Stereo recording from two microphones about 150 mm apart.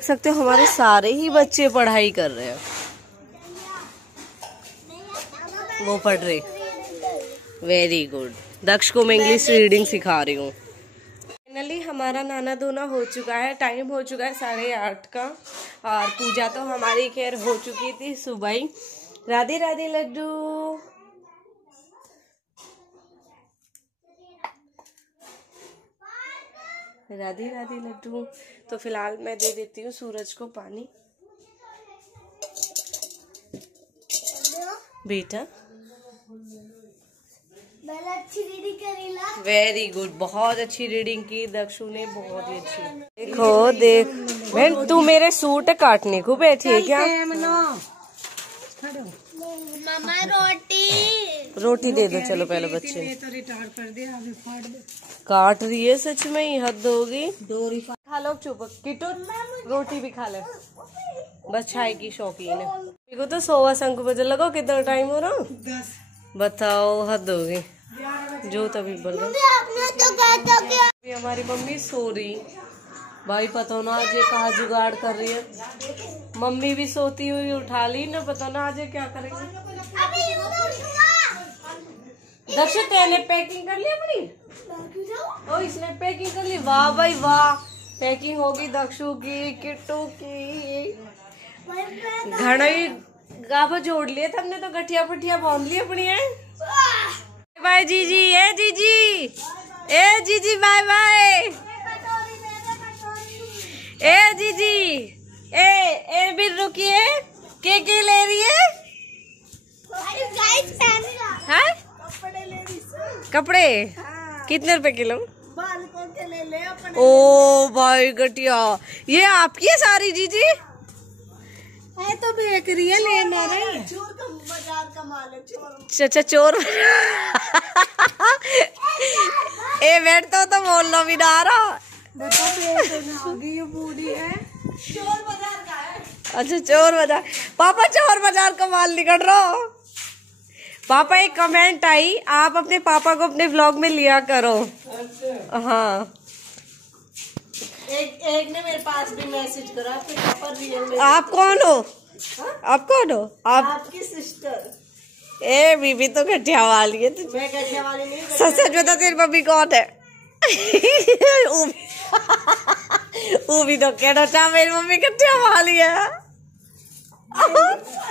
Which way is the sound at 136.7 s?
Centre (ahead or behind).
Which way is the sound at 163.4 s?
10° left (ahead or behind).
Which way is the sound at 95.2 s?
20° left (ahead or behind).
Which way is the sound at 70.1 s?
40° right (ahead or behind).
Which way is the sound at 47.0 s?
40° right (ahead or behind).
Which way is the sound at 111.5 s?
5° right (ahead or behind).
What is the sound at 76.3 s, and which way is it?
A woman's voice, 15° left (ahead or behind).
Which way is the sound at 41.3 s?
10° left (ahead or behind).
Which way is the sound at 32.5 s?
35° right (ahead or behind).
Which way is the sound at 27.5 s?
15° left (ahead or behind).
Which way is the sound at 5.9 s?
15° left (ahead or behind).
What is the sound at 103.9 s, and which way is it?
Speech, centre (ahead or behind).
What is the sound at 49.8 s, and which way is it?
Speech, 90° right.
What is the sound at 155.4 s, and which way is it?
A woman's voice, centre (ahead or behind).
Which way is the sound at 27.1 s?
30° left (ahead or behind).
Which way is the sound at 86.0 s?
10° left (ahead or behind).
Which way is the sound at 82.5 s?
25° left (ahead or behind).